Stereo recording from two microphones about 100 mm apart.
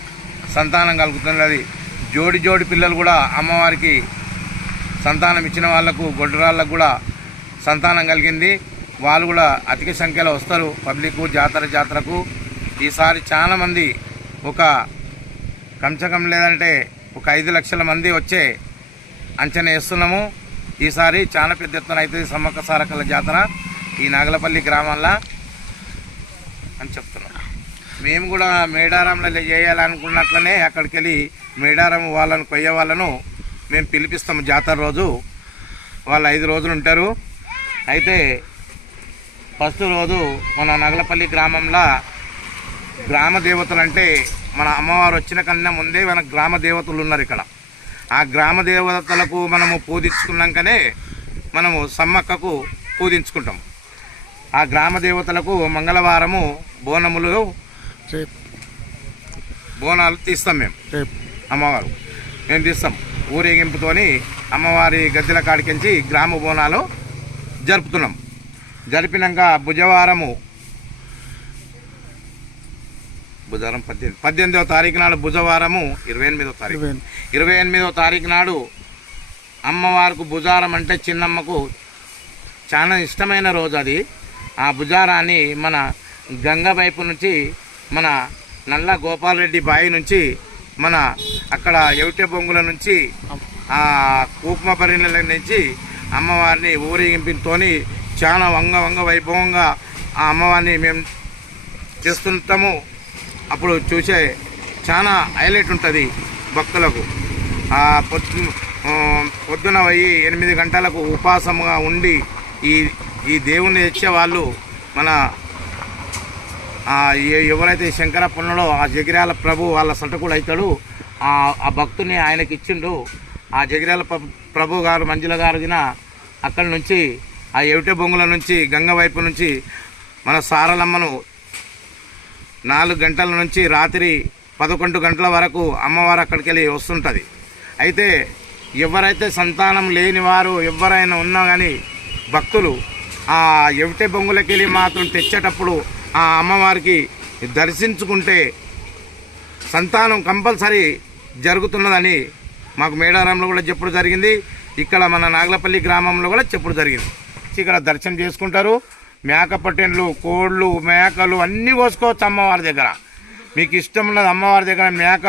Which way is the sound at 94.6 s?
35° right (ahead or behind).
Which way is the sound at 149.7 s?
25° right (ahead or behind).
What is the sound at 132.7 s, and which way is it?
A man's voice, 35° right (ahead or behind).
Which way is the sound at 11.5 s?
30° right (ahead or behind).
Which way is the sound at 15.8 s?
15° right (ahead or behind).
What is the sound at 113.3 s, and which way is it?
Speech, 40° right (ahead or behind).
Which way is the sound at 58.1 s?
10° right (ahead or behind).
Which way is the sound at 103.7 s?
35° right (ahead or behind).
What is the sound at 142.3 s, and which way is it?
Speech, 25° right (ahead or behind).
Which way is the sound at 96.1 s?
30° right (ahead or behind).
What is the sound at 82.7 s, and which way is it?
Speech, 35° right (ahead or behind).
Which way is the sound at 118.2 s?
25° right (ahead or behind).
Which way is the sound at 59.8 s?
35° right (ahead or behind).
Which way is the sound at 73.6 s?
40° right (ahead or behind).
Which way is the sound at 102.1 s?
25° right (ahead or behind).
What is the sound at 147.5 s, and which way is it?
Speech, 30° right (ahead or behind).